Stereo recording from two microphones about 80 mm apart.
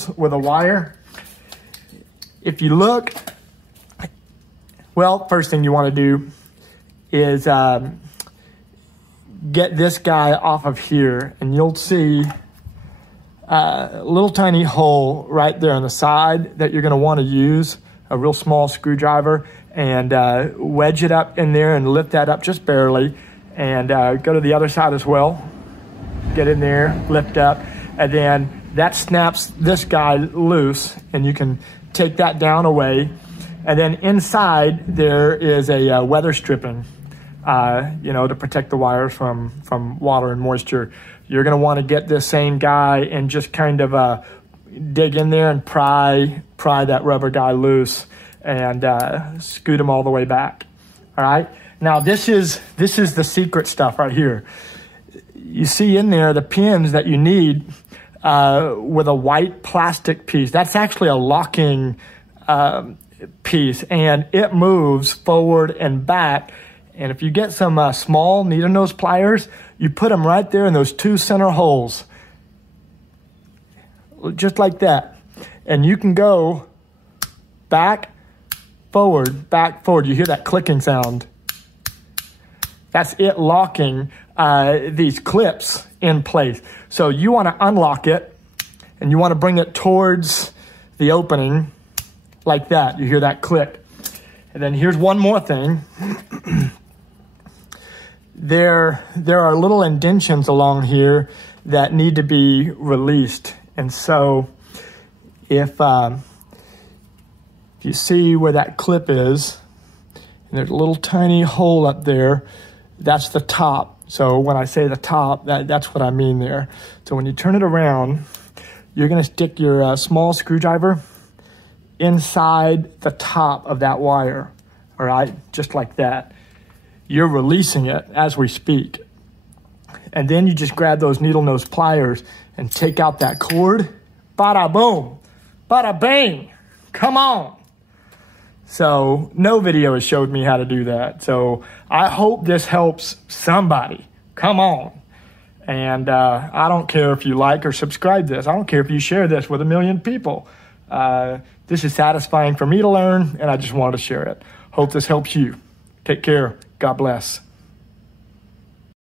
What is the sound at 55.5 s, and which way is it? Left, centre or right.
Speech, left.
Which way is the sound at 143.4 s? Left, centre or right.
Left.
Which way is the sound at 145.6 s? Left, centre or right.
Left.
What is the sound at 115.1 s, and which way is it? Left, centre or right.
Speech, left.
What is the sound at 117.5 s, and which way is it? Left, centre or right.
A man's voice, left.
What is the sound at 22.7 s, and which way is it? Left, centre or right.
A man's voice, left.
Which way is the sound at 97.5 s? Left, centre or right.
Left.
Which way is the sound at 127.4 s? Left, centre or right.
Left.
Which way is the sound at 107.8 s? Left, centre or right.
Left.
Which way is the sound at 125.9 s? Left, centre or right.
Left.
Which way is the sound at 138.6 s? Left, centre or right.
Left.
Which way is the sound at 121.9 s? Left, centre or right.
Left.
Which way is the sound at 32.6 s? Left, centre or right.
Left.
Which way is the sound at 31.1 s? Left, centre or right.
Left.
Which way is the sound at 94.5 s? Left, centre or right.
Centre.